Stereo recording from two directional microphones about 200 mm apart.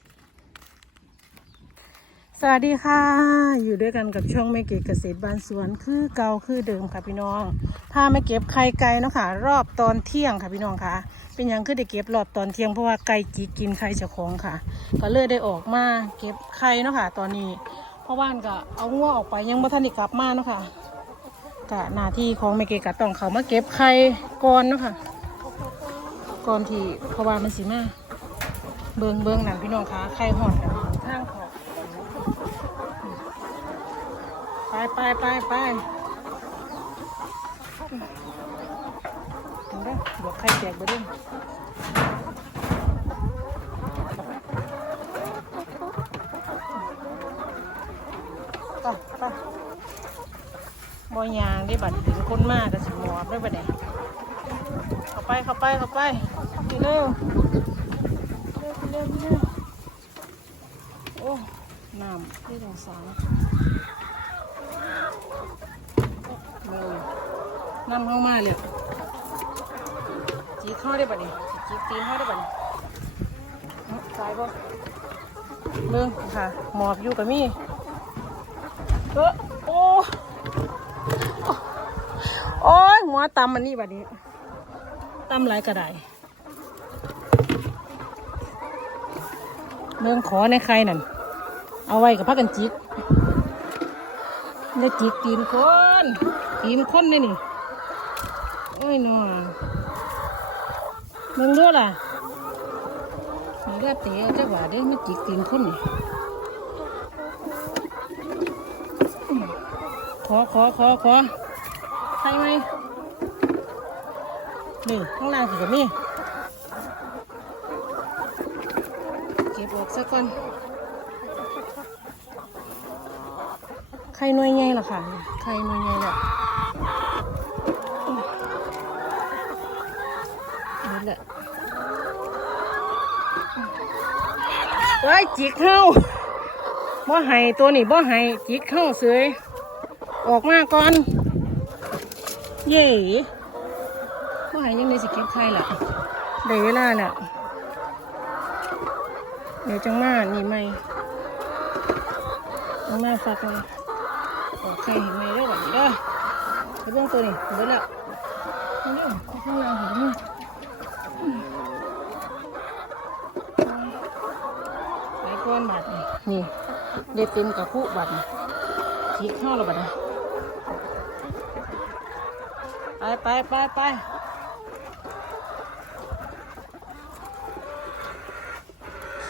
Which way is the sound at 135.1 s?
15° right (ahead or behind).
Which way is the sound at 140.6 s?
20° right (ahead or behind).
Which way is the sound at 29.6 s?
Centre (ahead or behind).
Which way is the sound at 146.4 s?
Centre (ahead or behind).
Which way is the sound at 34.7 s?
20° right (ahead or behind).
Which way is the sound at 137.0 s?
15° right (ahead or behind).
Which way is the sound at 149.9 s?
15° right (ahead or behind).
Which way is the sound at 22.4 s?
15° right (ahead or behind).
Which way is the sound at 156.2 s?
Centre (ahead or behind).